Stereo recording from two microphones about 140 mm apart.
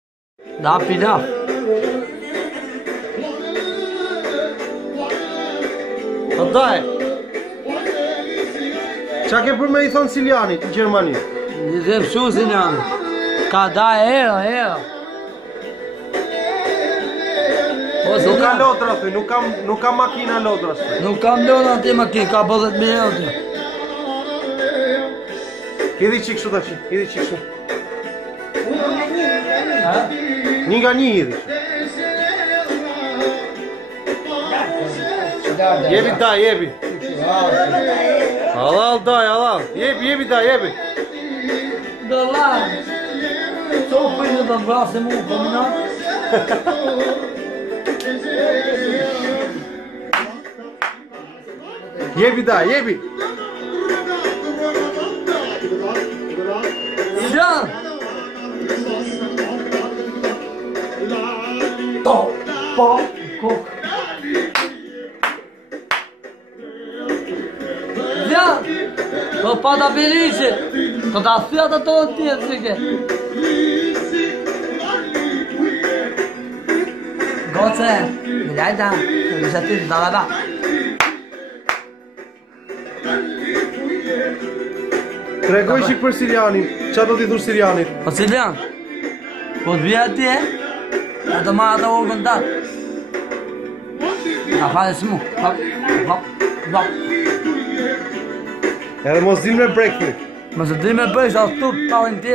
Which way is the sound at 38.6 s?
5° right (ahead or behind).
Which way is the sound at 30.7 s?
10° left (ahead or behind).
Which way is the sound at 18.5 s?
10° left (ahead or behind).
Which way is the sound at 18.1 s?
Centre (ahead or behind).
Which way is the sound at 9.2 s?
Centre (ahead or behind).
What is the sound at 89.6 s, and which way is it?
A man's voice, 10° left (ahead or behind).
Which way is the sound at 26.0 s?
20° left (ahead or behind).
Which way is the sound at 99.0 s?
15° left (ahead or behind).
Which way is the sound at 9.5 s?
20° left (ahead or behind).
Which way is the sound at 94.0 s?
35° left (ahead or behind).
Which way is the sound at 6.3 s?
Centre (ahead or behind).